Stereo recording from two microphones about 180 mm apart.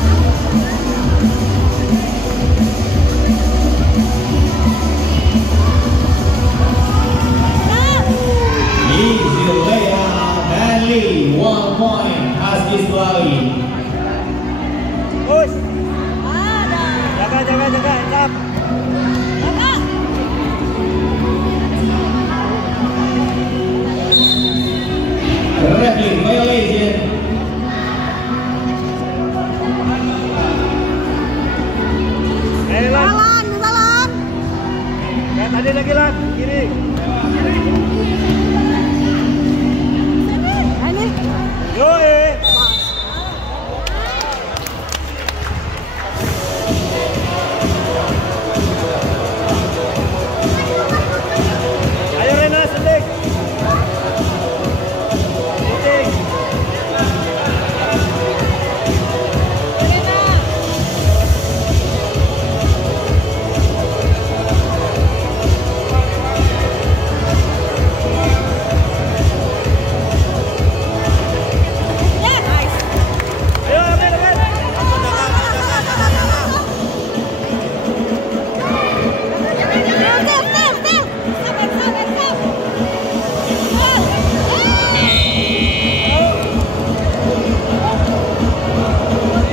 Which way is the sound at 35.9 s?
50° left (ahead or behind).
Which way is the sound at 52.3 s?
45° left (ahead or behind).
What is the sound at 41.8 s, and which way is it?
Speech, 35° left (ahead or behind).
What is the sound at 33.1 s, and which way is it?
Music, 25° right (ahead or behind).